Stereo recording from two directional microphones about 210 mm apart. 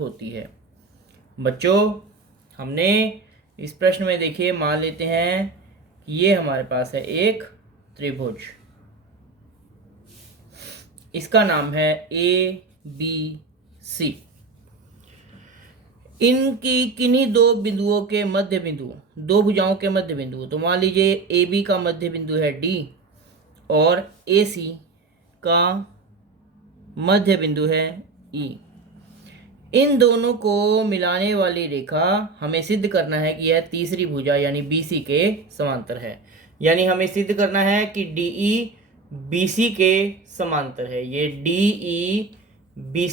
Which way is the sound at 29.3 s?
55° right (ahead or behind).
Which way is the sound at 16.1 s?
55° right (ahead or behind).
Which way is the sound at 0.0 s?
50° right (ahead or behind).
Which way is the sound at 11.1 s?
50° right (ahead or behind).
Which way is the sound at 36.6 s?
35° right (ahead or behind).